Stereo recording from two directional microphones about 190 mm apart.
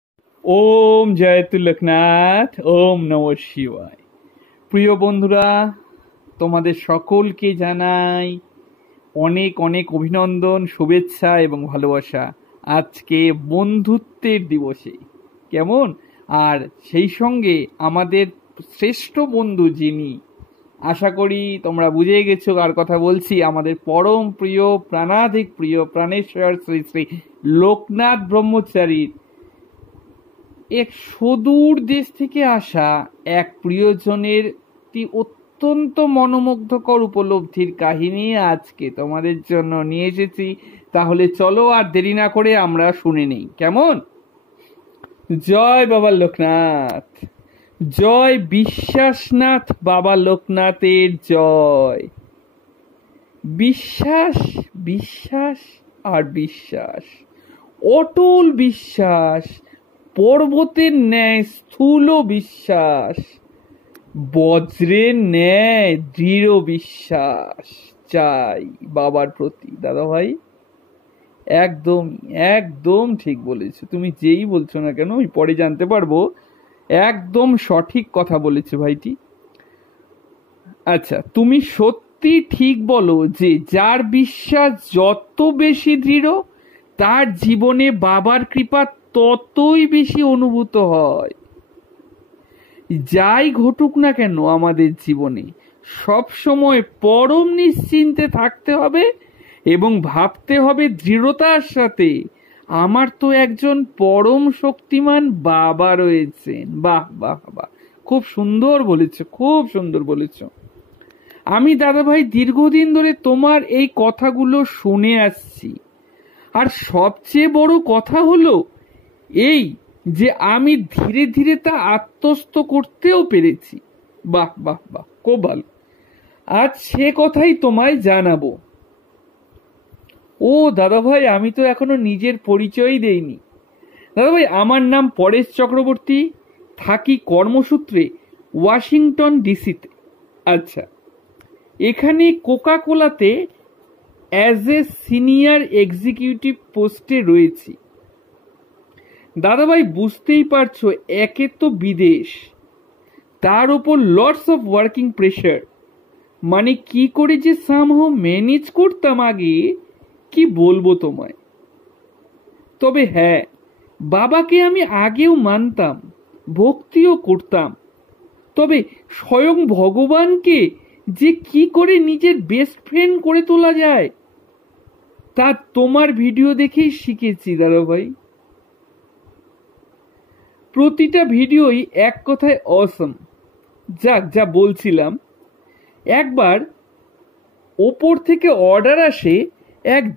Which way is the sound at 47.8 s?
45° left (ahead or behind).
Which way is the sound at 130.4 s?
50° left (ahead or behind).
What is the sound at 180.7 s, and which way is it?
Speech, 45° left (ahead or behind).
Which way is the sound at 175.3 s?
45° left (ahead or behind).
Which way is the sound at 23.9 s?
45° left (ahead or behind).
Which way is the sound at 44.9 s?
40° left (ahead or behind).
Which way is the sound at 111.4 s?
45° left (ahead or behind).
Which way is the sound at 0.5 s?
50° left (ahead or behind).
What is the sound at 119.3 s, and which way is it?
Speech, 55° left (ahead or behind).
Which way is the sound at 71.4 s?
50° left (ahead or behind).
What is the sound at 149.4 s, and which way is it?
Speech, 45° left (ahead or behind).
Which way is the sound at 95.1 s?
50° left (ahead or behind).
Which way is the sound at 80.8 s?
50° left (ahead or behind).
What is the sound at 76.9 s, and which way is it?
Speech, 50° left (ahead or behind).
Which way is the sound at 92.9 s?
50° left (ahead or behind).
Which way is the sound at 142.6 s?
40° left (ahead or behind).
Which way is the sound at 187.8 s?
45° left (ahead or behind).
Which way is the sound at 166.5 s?
45° left (ahead or behind).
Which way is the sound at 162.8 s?
50° left (ahead or behind).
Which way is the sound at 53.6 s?
50° left (ahead or behind).